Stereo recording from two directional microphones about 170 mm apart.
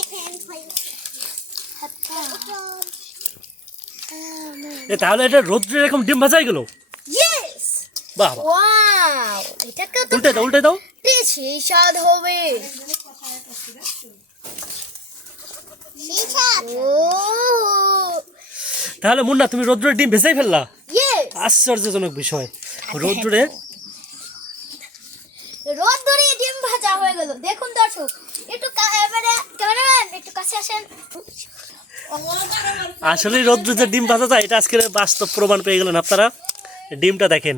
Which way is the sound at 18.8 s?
5° right (ahead or behind).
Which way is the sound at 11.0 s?
70° right (ahead or behind).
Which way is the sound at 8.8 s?
45° right (ahead or behind).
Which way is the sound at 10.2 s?
5° right (ahead or behind).